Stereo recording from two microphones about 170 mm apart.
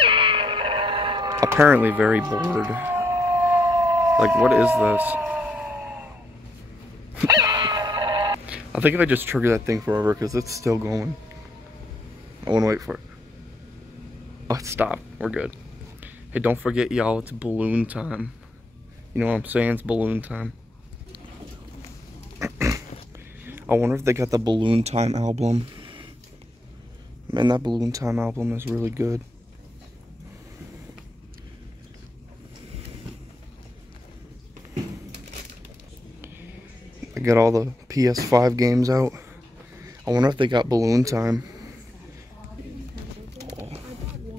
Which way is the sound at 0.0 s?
30° right (ahead or behind).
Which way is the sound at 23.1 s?
15° right (ahead or behind).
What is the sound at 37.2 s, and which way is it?
Speech, 15° right (ahead or behind).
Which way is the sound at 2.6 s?
10° right (ahead or behind).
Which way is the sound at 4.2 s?
5° right (ahead or behind).